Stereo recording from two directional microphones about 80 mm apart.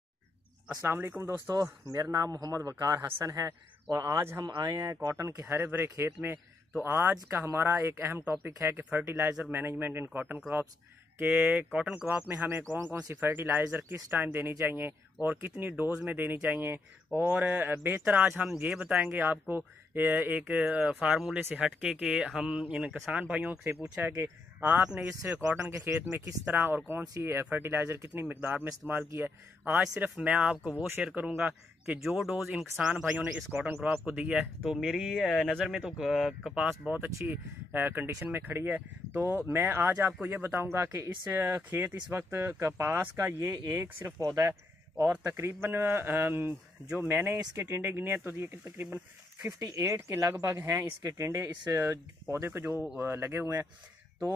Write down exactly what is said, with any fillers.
अस्सलाम वालेकुम दोस्तों, मेरा नाम मोहम्मद वकार हसन है और आज हम आए हैं कॉटन के हरे भरे खेत में। तो आज का हमारा एक अहम टॉपिक है कि fertiliser management in cotton crops, के कॉटन क्रॉप में हमें कौन कौन सी फर्टिलाइज़र किस टाइम देनी चाहिए और कितनी डोज़ में देनी चाहिए। और बेहतर आज हम ये बताएंगे आपको एक फार्मूले से हट के कि हम इन किसान भाइयों से पूछा है कि आपने इस कॉटन के खेत में किस तरह और कौन सी फर्टिलाइज़र कितनी मिकदार में इस्तेमाल किया है। आज सिर्फ मैं आपको वो शेयर करूंगा कि जो डोज़ इन किसान भाइयों ने इस कॉटन क्रॉप को दी है। तो मेरी नज़र में तो कपास बहुत अच्छी कंडीशन में खड़ी है। तो मैं आज आपको ये बताऊंगा कि इस खेत इस वक्त कपास का ये एक सिर्फ पौधा है और तकरीबन जो मैंने इसके टिंडे गिने हैं तो ये तकरीबन अट्ठावन के लगभग हैं इसके टिंडे इस पौधे को जो लगे हुए हैं। तो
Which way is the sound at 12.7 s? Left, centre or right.
Right.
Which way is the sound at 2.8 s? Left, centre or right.
Right.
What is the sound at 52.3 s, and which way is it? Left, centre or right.
Speech, right.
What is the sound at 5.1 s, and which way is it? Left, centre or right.
Speech, right.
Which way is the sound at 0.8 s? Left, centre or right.
Right.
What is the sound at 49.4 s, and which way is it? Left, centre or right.
Speech, right.